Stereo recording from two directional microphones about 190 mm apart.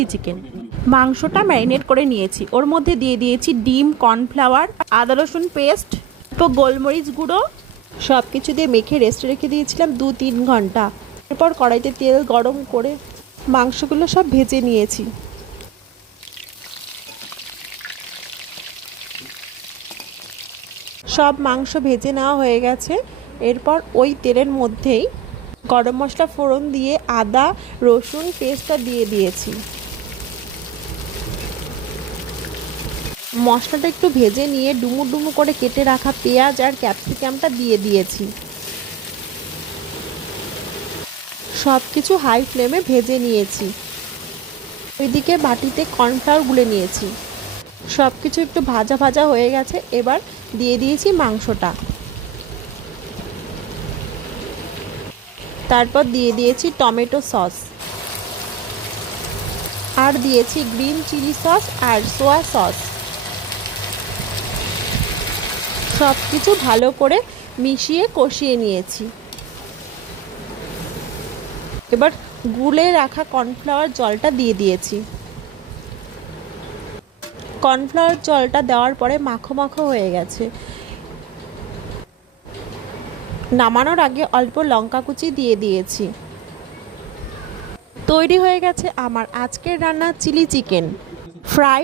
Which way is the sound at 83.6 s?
30° right (ahead or behind).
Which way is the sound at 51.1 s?
30° right (ahead or behind).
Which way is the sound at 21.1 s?
35° right (ahead or behind).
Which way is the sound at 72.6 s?
30° right (ahead or behind).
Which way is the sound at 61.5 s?
35° right (ahead or behind).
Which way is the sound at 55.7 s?
30° right (ahead or behind).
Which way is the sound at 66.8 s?
30° right (ahead or behind).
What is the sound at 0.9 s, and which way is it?
A woman's voice, 30° right (ahead or behind).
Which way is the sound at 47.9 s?
30° right (ahead or behind).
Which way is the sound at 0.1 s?
40° right (ahead or behind).